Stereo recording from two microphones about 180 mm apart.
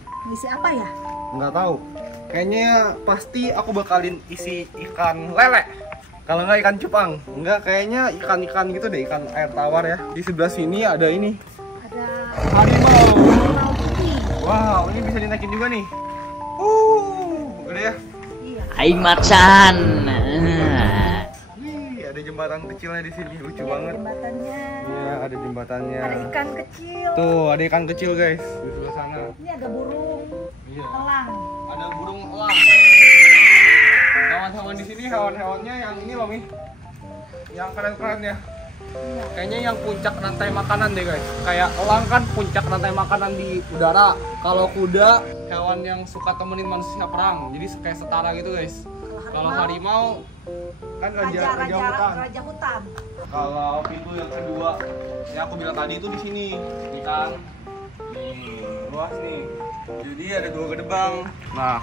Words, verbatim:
Isi apa ya? Nggak tahu. Kayaknya pasti aku bakalin isi ikan lele. Kalau nggak ikan cupang. Enggak, kayaknya ikan-ikan gitu deh, ikan air tawar ya. Di sebelah sini ada ini. Ada harimau. Harimau putih. Wow, ini bisa dinaikin juga nih. Uh, gede ya. Iya. Aing macan. Wih, ada jembatan kecilnya di sini, lucu ya, banget. Jembatannya. Iya, ada jembatannya. Ada ikan kecil. Tuh, ada ikan kecil guys di sebelah sana. Ini ada burung. Iya. Elang. Ada burung elang. Hewan-hewan di sini, hewan-hewannya yang ini loh, Mi. Yang keren-keren ya. Iya. Kayaknya yang puncak rantai makanan deh guys. Kayak elang kan puncak rantai makanan di udara. Kalau kuda, hewan yang suka temenin manusia perang. Jadi kayak setara gitu guys. Kalau harimau kan raja raja, raja, hutan. raja hutan. Kalau pintu yang kedua, yang aku bilang tadi itu di sini, nih kan. Nih, luas nih. Jadi ada dua gerbang. Nah,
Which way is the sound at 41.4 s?
5° left (ahead or behind).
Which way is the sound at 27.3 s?
35° left (ahead or behind).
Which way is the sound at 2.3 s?
60° right (ahead or behind).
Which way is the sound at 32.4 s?
Centre (ahead or behind).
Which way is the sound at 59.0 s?
20° right (ahead or behind).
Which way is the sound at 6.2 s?
10° left (ahead or behind).